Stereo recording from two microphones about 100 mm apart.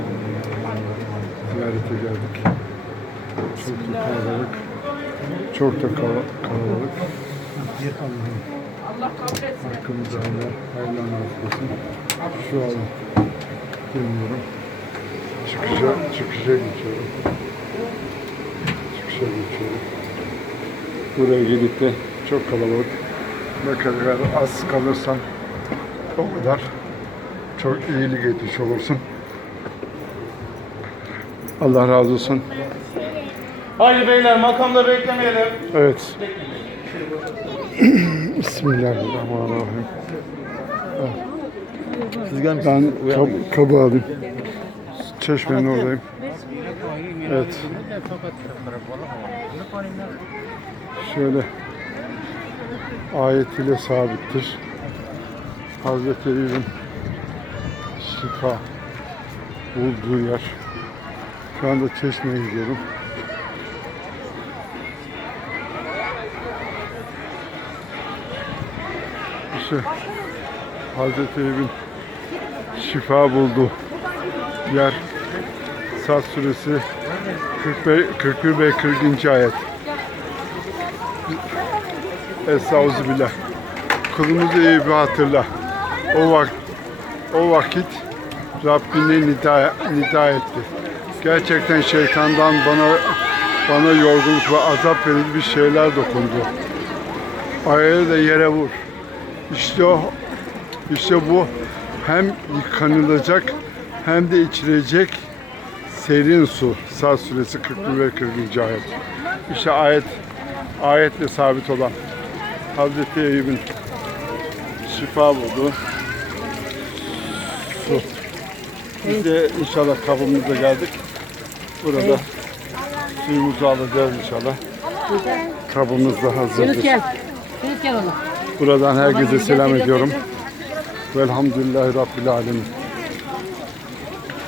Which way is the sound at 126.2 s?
35° right (ahead or behind).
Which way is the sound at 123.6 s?
10° right (ahead or behind).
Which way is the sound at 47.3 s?
40° right (ahead or behind).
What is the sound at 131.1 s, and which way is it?
Speech, 30° right (ahead or behind).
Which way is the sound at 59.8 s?
40° right (ahead or behind).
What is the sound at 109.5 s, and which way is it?
Speech, 15° right (ahead or behind).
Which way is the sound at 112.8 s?
15° right (ahead or behind).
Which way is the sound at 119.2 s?
5° right (ahead or behind).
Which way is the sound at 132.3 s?
45° right (ahead or behind).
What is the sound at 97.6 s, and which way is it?
Speech, 5° left (ahead or behind).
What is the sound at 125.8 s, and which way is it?
Speech, 20° right (ahead or behind).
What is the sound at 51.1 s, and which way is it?
Speech, 35° right (ahead or behind).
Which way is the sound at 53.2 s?
40° right (ahead or behind).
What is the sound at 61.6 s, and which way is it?
Speech, 30° right (ahead or behind).